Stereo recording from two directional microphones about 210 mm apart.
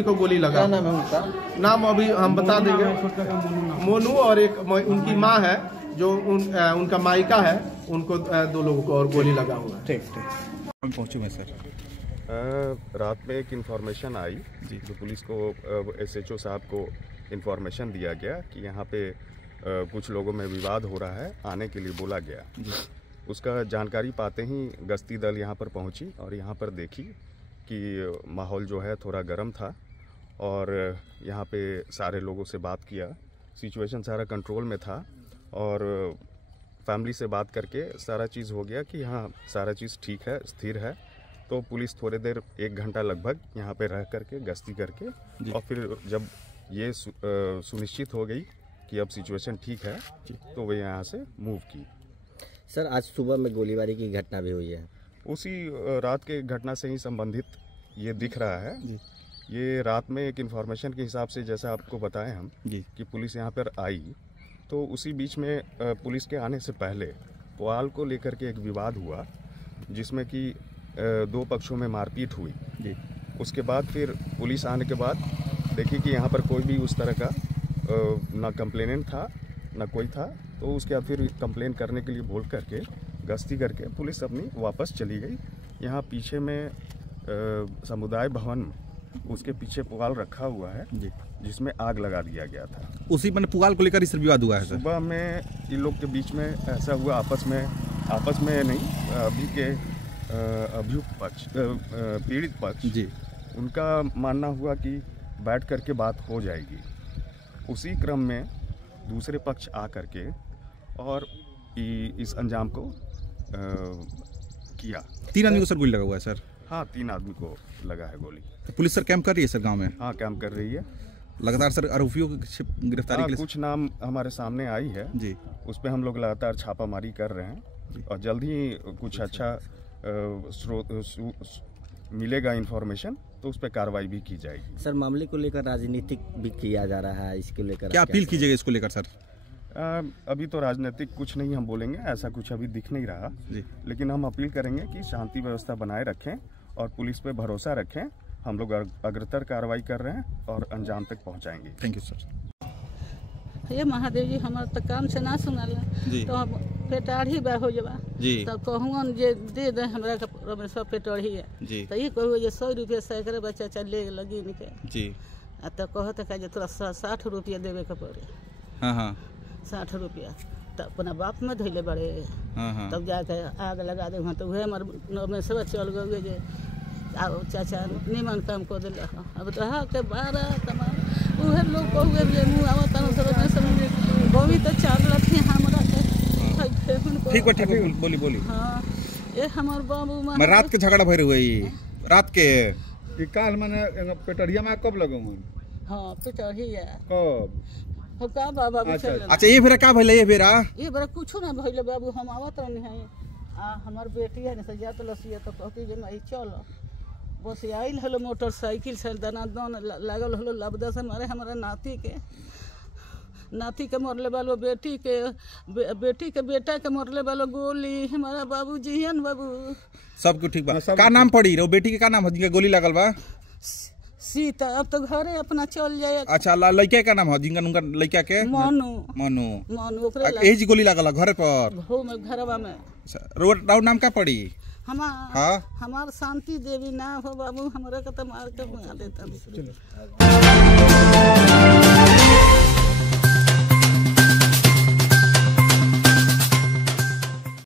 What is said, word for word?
को गोली लगा। क्या नाम है उनका? नाम अभी हम बता देंगे, मोनू, और एक उनकी माँ है जो उन, उनका मायका है, उनको दो लोगों को और गोली लगा हुआ है। ठीक ठीक पहुँचू मैं सर। आ, रात में एक इन्फॉर्मेशन आई जी, जो पुलिस को एस एच ओ साहब को इन्फॉर्मेशन दिया गया कि यहाँ पे आ, कुछ लोगों में विवाद हो रहा है, आने के लिए बोला गया जी। उसका जानकारी पाते ही गश्ती दल यहाँ पर पहुँची और यहाँ पर देखी कि माहौल जो है थोड़ा गर्म था और यहाँ पे सारे लोगों से बात किया, सिचुएशन सारा कंट्रोल में था और फैमिली से बात करके सारा चीज़ हो गया कि हाँ सारा चीज़ ठीक है, स्थिर है। तो पुलिस थोड़ी देर एक घंटा लगभग यहाँ पे रह करके गश्ती करके और फिर जब ये सु, आ, सुनिश्चित हो गई कि अब सिचुएशन ठीक है तो वे यहाँ से मूव की। सर आज सुबह में गोलीबारी की घटना भी हुई है, उसी रात के घटना से ही संबंधित ये दिख रहा है। ये रात में एक इन्फॉर्मेशन के हिसाब से जैसा आपको बताएं हम कि पुलिस यहाँ पर आई, तो उसी बीच में पुलिस के आने से पहले पुआल को लेकर के एक विवाद हुआ जिसमें कि दो पक्षों में मारपीट हुई। उसके बाद फिर पुलिस आने के बाद देखी कि यहाँ पर कोई भी उस तरह का ना कंप्लेनेंट था ना कोई था, तो उसके बाद फिर कंप्लेन करने के लिए बोल करके गश्ती करके पुलिस अपनी वापस चली गई। यहाँ पीछे में आ, समुदाय भवन, उसके पीछे पुआल रखा हुआ है जिसमें आग लगा दिया गया था। उसी पर पुआल को लेकर इस विवाद हुआ है। सुबह में इन लोग के बीच में ऐसा हुआ, आपस में आपस में नहीं, अभी के अभियुक्त पक्ष, पीड़ित पक्ष जी, उनका मानना हुआ कि बैठ करके बात हो जाएगी। उसी क्रम में दूसरे पक्ष आ करके और इस अंजाम को आ, किया। तीन आदमी को सर गोली लगा हुआ है सर? हाँ, तीन आदमी को लगा है गोली। तो पुलिस सर कैंप कर रही है सर गांव में? हाँ, कैंप कर रही है लगातार सर। आरोपियों की गिरफ्तारी के लिए कुछ नाम हमारे सामने आई है जी, उस पर हम लोग लगातार छापामारी कर रहे हैं और जल्द ही कुछ अच्छा स्रोत मिलेगा इन्फॉर्मेशन तो उस पर कार्रवाई भी की जाएगी। सर मामले को लेकर राजनीतिक भी किया जा रहा है, इसको लेकर क्या अपील कीजिएगा इसको लेकर सर? आ, अभी तो राजनीतिक कुछ नहीं हम बोलेंगे, ऐसा कुछ अभी दिख नहीं रहा जी। लेकिन हम अपील करेंगे कि शांति व्यवस्था बनाए रखें और पुलिस पे भरोसा रखें। हम लोग अग्रतर कार्रवाई कर रहे हैं और अंजाम तक पहुंचाएंगे। Thank you sir. ये महादेव जी हमारे तक काम से ना सुनल तो पेटाढ़ी बा हो जबा तो कहूँ जे दे दे हमरा के सब पेटाढ़ी है तो ये कहूँ ये सौ रुपया सैकड़े बच्चा चले लगी इनके जी, तो कहते का तोरा साठ रुपया देवे के पड़े। हाँ हाँ साठ रुपया तो अपना बाप में धैले बड़े। हाँ हाँ तब जाके आग लगा दे वहाँ तो वह हमारे में सब चल गए जे चाचा निमन काम को दिल। अब तो हाँ के बारह तमाम वह लोग कहे मुँह आवत बहुत तो चाल रखी हमारा ठीक है ठीक है बोली बोली। हाँ ये हमारे बाबू मैं रात के झगड़ा भर हुई रात के काल मैंने पेटरिया में कब लगूंगा? हाँ पेटरिया कब का बाबा? अच्छा, अच्छा ये फिर का भइले? ये फिर ये बड़ा कुछ ना भइले बाबू, हम आवत रहनी है आ हमर बेटी है से जात लसिया तो कहती जे मैं चलो बस आइल हलो मोटरसाइकिल से दाना दान लागल हलो लबदा से मारे हमारा नाती के नाती के मरले वालो बेटी के बे, बेटी के बेटा के मरले वालो गोली हमारा बाबू जी हन बाबू सब कुछ ठीक बा। का नाम पड़ी रो बेटी के का नाम है गोली लागल बा? सीता। अब तो घरे अपना चल जाए। अच्छा लड़का का नाम है जिनका उनका लड़का के? मनु। मनु मनु ओकरे एही जी गोली लागल घर पर हो में घरवा में। अच्छा रोड राउंड नाम का पड़ी? हमार हां हमार शांति देवी ना हो बाबू, हमरा के तो मार के मार देता।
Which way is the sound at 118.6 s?
50° right (ahead or behind).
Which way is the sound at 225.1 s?
20° left (ahead or behind).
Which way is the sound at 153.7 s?
10° left (ahead or behind).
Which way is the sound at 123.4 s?
5° left (ahead or behind).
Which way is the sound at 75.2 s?
30° left (ahead or behind).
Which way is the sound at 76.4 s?
15° right (ahead or behind).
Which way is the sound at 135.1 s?
55° right (ahead or behind).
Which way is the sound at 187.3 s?
45° left (ahead or behind).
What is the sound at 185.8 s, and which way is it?
Vehicle, 35° left (ahead or behind).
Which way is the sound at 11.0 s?
40° right (ahead or behind).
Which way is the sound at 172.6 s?
35° left (ahead or behind).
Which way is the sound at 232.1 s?
Centre (ahead or behind).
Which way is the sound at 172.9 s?
10° left (ahead or behind).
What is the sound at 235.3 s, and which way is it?
Speech, 40° left (ahead or behind).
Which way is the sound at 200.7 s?
20° left (ahead or behind).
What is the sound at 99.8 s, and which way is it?
Vehicle, 55° left (ahead or behind).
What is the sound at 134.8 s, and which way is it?
Speech, 55° right (ahead or behind).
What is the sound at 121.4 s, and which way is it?
A man's voice, 50° right (ahead or behind).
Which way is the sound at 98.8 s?
35° left (ahead or behind).